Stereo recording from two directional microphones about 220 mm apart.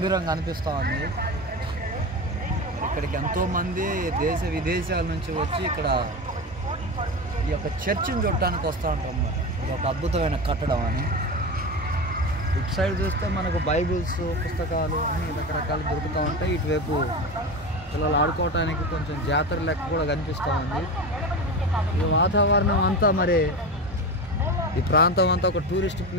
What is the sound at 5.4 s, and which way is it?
Speech, 25° right (ahead or behind).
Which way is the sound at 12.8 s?
Centre (ahead or behind).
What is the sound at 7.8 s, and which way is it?
Speech, 40° right (ahead or behind).